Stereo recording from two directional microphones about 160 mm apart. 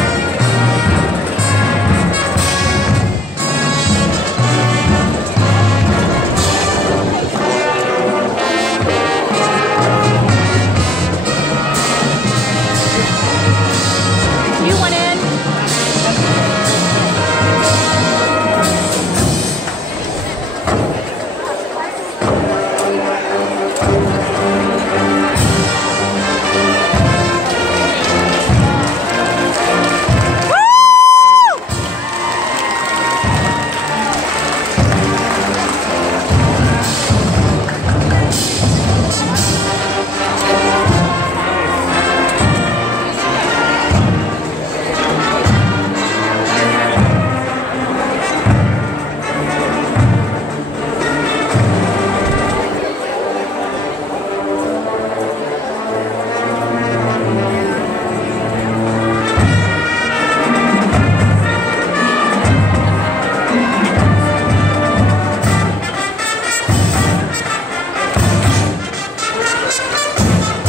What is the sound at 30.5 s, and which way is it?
Music, 15° left (ahead or behind).